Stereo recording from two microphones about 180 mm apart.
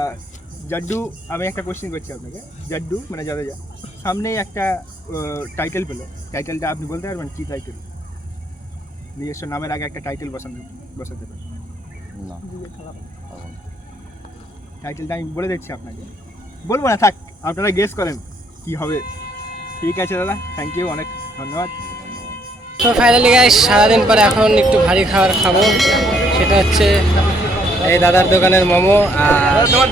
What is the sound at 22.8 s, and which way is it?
Speech, 5° right (ahead or behind).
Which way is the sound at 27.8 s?
15° left (ahead or behind).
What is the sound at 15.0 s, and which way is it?
Speech, 15° left (ahead or behind).